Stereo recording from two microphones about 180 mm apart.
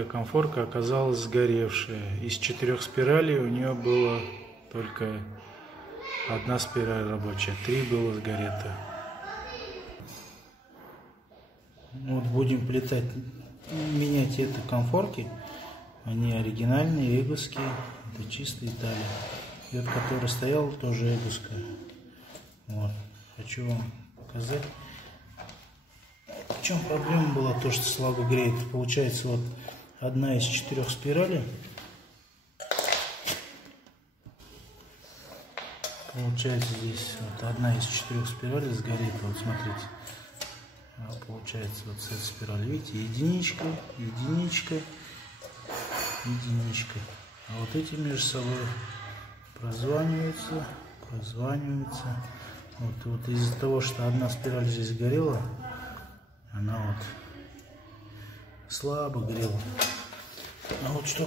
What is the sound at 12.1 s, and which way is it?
A man's voice, 35° left (ahead or behind).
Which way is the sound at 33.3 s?
40° left (ahead or behind).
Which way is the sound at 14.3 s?
35° left (ahead or behind).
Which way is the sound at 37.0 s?
25° left (ahead or behind).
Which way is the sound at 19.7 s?
30° left (ahead or behind).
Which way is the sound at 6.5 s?
Centre (ahead or behind).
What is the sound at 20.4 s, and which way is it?
Speech, 35° left (ahead or behind).